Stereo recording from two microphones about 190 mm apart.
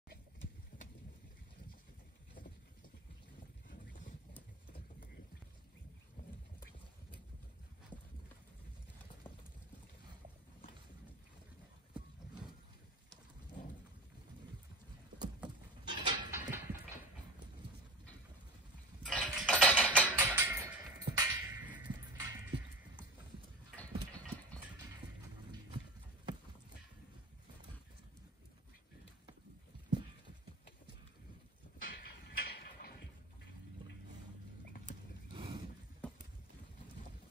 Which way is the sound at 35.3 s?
25° right (ahead or behind).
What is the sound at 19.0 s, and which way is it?
Dishes, centre (ahead or behind).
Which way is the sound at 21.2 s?
10° right (ahead or behind).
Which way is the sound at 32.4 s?
55° left (ahead or behind).